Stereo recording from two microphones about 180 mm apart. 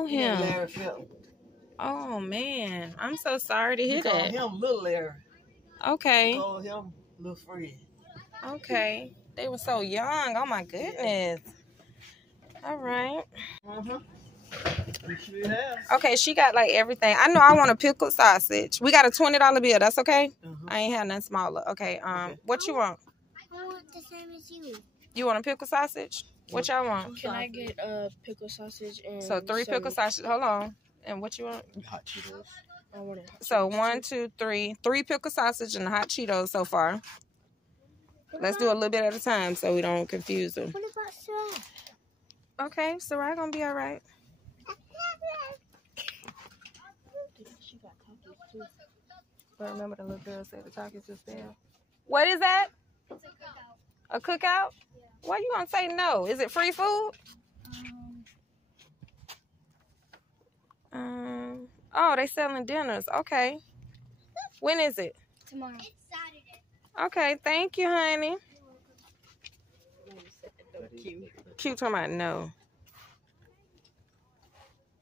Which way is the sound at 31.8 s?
40° right (ahead or behind).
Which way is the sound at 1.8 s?
5° left (ahead or behind).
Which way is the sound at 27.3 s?
55° right (ahead or behind).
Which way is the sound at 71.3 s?
10° right (ahead or behind).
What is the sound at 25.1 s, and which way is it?
A woman's voice, 5° right (ahead or behind).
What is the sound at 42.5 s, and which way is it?
Speech, centre (ahead or behind).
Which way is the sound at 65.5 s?
50° right (ahead or behind).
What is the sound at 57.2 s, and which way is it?
Music, 60° right (ahead or behind).